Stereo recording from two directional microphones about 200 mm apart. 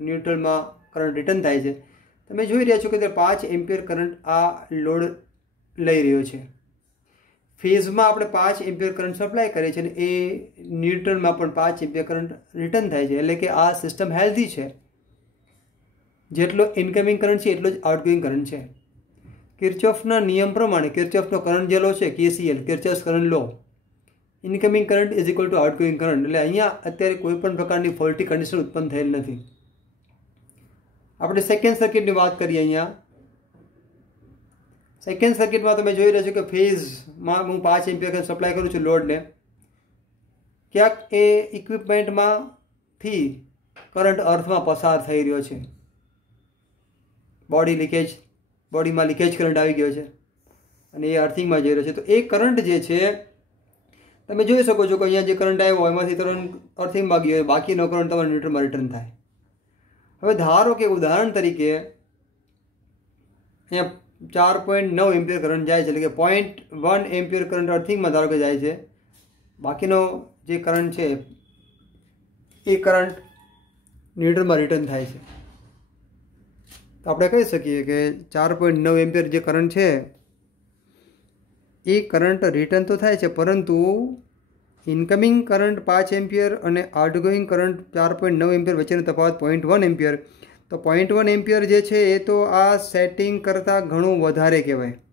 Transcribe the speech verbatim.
ન્યુટ્રલમાં current return થાય છે. તમે જોઈ રહ્યા છો કે તે પાંચ એમ્પિયર કરંટ આ લોડ લઈ રહ્યો છે. ફેઝમાં આપણે પાંચ એમ્પિયર કરંટ સપ્લાય કરીએ છીએ અને એ ન્યુટ્રલમાં પણ પાંચ એમ્પિયર કરંટ રિટર્ન થાય છે. એટલે કે આ સિસ્ટમ હેલ્ધી છે. જેટલો ઇનકમિંગ કરંટ છે એટલો જ આઉટગોઈંગ કરંટ છે. કિર્ચોફના નિયમ પ્રમાણે કિર્ચોફનો કરંટ જે લો છે KCL Kirchhoff current law, incoming current is equal to outgoing current. એટલે અહીંયા અત્યારે કોઈ પણ પ્રકારની ફોલ્ટી કન્ડિશન ઉત્પન્ન થયેલ નથી. આપણે સેકન્ડ સર્કિટની વાત કરીએ. અહીંયા સેકન્ડ સર્કિટમાં તમે જોઈ રહ્યા છો કે ફેઝમાં હું પાંચ એમ્પિયર કરંટ સપ્લાય કરું છું લોડને. ક્યાંક એ ઇક્વિપમેન્ટમાંથી કરંટ અર્થમાં પસાર થઈ રહ્યો છે. બોડી લીકેજ બોડીમાં લીકેજ કરંટ આવી ગયો છે અને એ અર્થિંગમાં જઈ રહ્યો છે. તો એ કરંટ જે છે તમે જોઈ શકો છો કે અહીંયા જે કરંટ આવ્યો એમાંથી કરંટ અર્થિંગમાં ગયો, બાકીનો કરંટ તમારે ન્યુટ્રલમાં રિટર્ન થાય. હવે ધારો કે ઉદાહરણ તરીકે અહીંયા ચાર પોઈન્ટ નવ એમ્પિયર કરંટ જાય છે, એટલે કે પોઈન્ટ વન એમ્પિયર કરંટ અર્થિંગમાં ધારો કે જાય છે. બાકીનો જે કરંટ છે એ કરંટ ન્યુટ્રલમાં રિટર્ન થાય છે. તો આપણે કહી શકીએ કે ચાર પોઈન્ટ નવ એમ્પિયર જે કરંટ છે એ કરંટ રિટર્ન તો થાય છે, પરંતુ ઇનકમિંગ કરંટ પાંચ એમ્પિયર અને આઉટગોઈંગ કરંટ ચાર પોઈન્ટ નવ એમ્પિયર વચ્ચેનો તફાવત પોઈન્ટ વન એમ્પિયર. તો પોઈન્ટ વન એમ્પિયર જે છે એ તો આ સેટિંગ કરતાં ઘણું વધારે કહેવાય.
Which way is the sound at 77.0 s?
35° left (ahead or behind).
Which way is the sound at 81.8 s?
55° left (ahead or behind).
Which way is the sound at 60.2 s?
35° left (ahead or behind).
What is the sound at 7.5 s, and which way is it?
Speech, 40° left (ahead or behind).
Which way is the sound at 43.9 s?
35° left (ahead or behind).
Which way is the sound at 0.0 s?
40° left (ahead or behind).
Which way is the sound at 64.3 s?
30° left (ahead or behind).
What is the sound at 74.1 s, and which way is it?
Speech, 20° left (ahead or behind).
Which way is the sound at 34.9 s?
40° left (ahead or behind).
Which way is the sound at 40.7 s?
35° left (ahead or behind).